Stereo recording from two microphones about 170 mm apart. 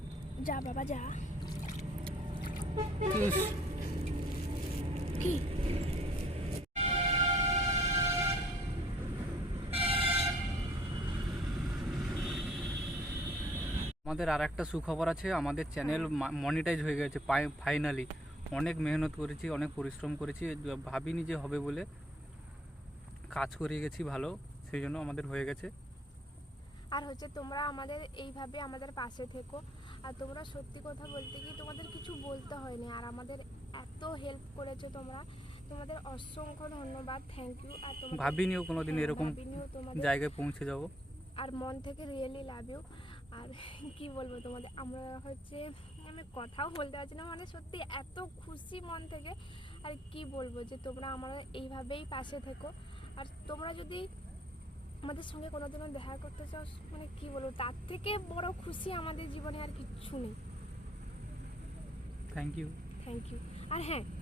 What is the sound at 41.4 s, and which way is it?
Speech, 30° left (ahead or behind).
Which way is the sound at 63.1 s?
40° left (ahead or behind).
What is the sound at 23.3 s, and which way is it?
Speech, centre (ahead or behind).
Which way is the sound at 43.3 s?
30° left (ahead or behind).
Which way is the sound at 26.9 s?
25° left (ahead or behind).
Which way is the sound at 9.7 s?
35° right (ahead or behind).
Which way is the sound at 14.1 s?
Centre (ahead or behind).